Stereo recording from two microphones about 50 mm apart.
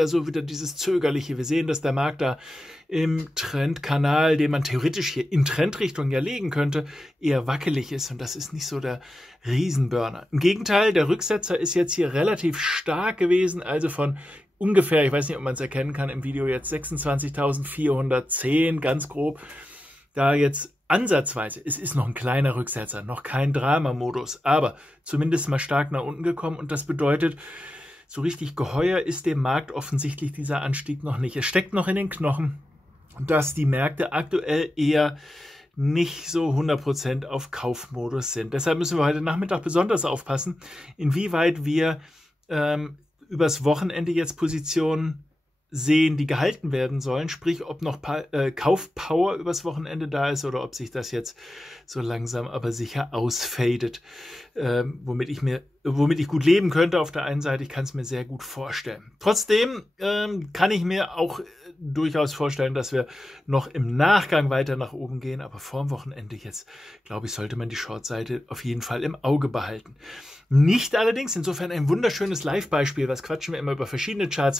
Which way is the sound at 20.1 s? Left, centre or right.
Right.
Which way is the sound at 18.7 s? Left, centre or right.
Right.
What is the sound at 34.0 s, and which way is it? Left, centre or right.
Speech, centre.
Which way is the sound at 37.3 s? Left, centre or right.
Centre.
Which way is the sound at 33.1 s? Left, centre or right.
Right.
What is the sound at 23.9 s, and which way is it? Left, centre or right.
Speech, centre.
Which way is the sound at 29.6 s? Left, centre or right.
Centre.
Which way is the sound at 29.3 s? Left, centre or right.
Centre.